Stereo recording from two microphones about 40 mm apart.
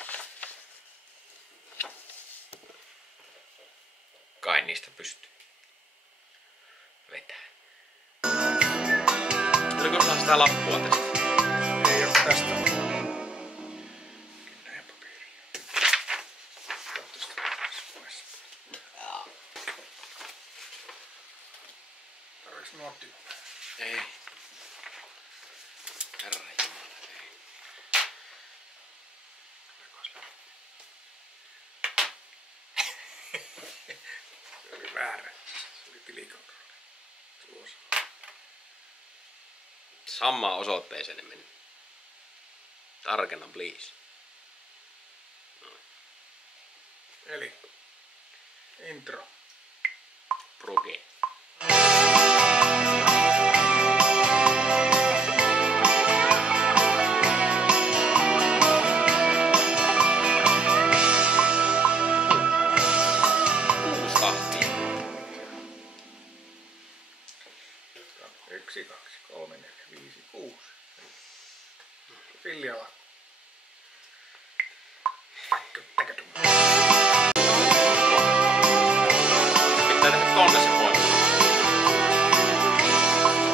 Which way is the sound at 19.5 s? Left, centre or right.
Centre.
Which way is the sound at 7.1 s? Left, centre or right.
Centre.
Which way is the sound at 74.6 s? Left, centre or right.
Right.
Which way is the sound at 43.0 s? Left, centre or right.
Centre.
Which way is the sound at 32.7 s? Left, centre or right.
Centre.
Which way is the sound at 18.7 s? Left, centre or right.
Left.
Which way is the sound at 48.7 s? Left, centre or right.
Centre.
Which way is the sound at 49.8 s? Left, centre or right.
Right.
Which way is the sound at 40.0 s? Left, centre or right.
Centre.